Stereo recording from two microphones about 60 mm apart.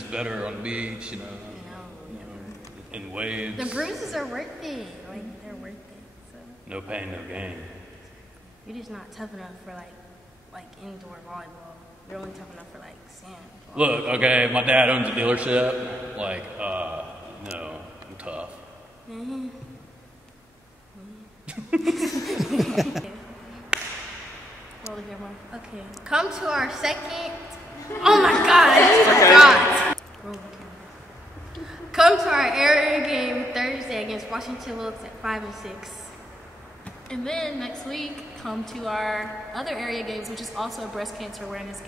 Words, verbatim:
better on the beach, you know, you know, in waves. The bruises are worth it. Like, they're worth it. So. No pain, no gain. You're just not tough enough for, like, like indoor volleyball. You're only tough enough for, like, sand. Look, okay, my dad owns a dealership. Like, uh, no, I'm tough. Mm-hmm. Mm-hmm. Okay, come to our second. Oh my God! I forgot. Come to our area game Thursday against Washington Wilkes at five and six. And then next week, come to our other area games, which is also a breast cancer awareness game.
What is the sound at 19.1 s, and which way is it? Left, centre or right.
A woman's voice, centre.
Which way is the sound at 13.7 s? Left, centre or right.
Centre.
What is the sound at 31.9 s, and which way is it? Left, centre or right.
A woman's voice, centre.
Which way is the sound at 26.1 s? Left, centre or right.
Centre.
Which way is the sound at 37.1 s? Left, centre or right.
Centre.